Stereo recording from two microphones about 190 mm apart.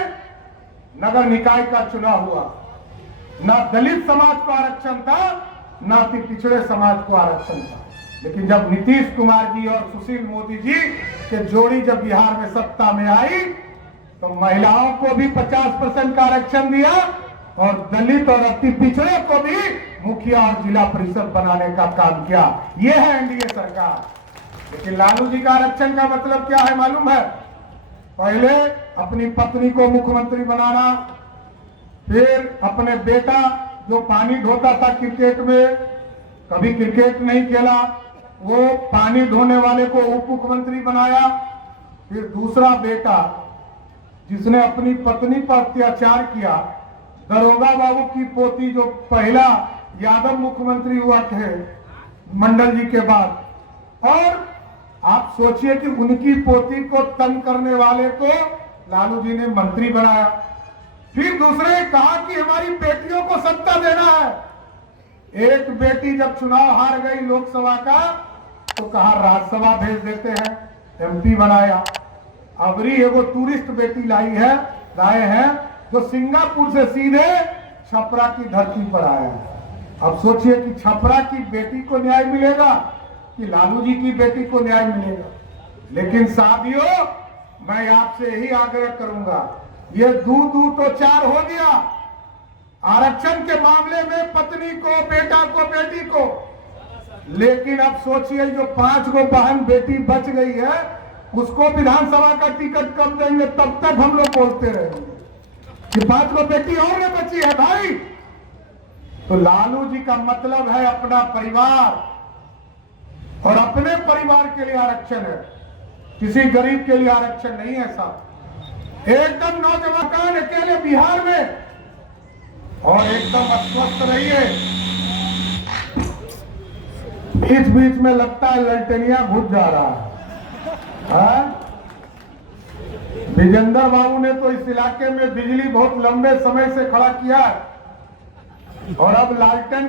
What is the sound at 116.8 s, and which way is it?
A man's voice, 60° right (ahead or behind).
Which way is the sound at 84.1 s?
60° right (ahead or behind).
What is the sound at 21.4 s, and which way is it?
A man's voice, 60° right (ahead or behind).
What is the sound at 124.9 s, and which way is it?
Vehicle, 60° right (ahead or behind).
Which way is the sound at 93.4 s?
60° right (ahead or behind).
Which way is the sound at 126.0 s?
60° right (ahead or behind).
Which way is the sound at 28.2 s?
60° right (ahead or behind).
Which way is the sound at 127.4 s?
60° right (ahead or behind).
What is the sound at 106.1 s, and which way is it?
A man's voice, 60° right (ahead or behind).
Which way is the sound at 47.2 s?
60° right (ahead or behind).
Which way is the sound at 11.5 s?
60° right (ahead or behind).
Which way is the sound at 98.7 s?
60° right (ahead or behind).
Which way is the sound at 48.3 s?
60° right (ahead or behind).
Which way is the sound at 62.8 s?
60° right (ahead or behind).